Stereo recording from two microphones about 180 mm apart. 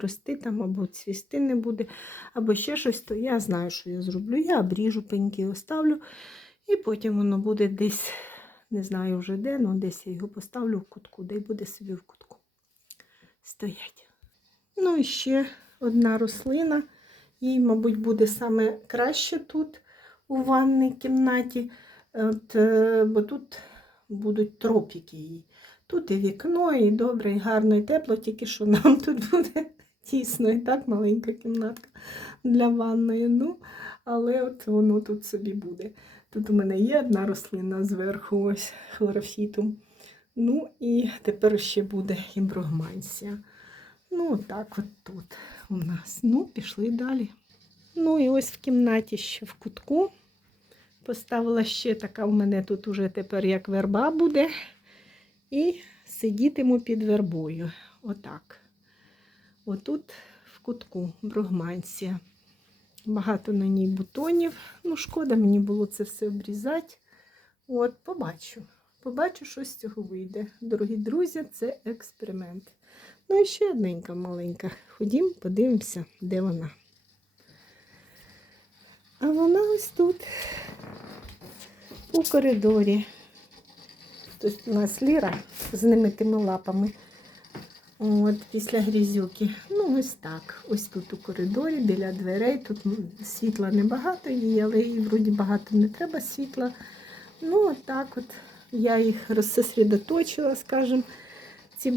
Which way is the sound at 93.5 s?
5° right (ahead or behind).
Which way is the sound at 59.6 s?
Centre (ahead or behind).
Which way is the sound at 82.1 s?
10° right (ahead or behind).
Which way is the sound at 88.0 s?
20° right (ahead or behind).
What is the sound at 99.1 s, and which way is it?
Speech, 20° right (ahead or behind).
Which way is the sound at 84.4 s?
10° right (ahead or behind).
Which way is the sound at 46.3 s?
5° right (ahead or behind).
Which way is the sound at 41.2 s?
30° right (ahead or behind).